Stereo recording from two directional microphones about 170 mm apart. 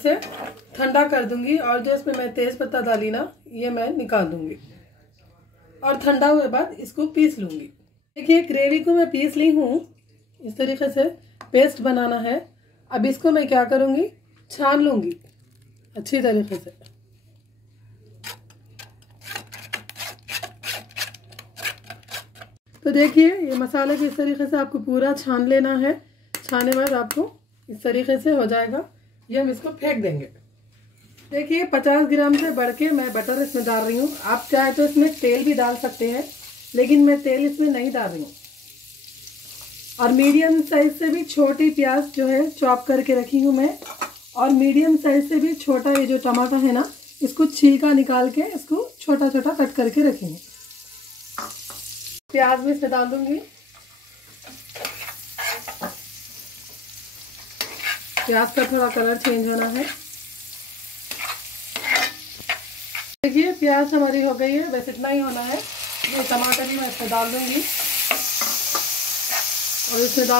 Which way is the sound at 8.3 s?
40° left (ahead or behind).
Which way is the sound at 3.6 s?
35° left (ahead or behind).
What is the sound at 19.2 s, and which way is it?
Rub, centre (ahead or behind).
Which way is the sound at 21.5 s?
Centre (ahead or behind).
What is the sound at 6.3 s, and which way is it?
A woman's voice, 20° left (ahead or behind).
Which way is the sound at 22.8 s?
25° left (ahead or behind).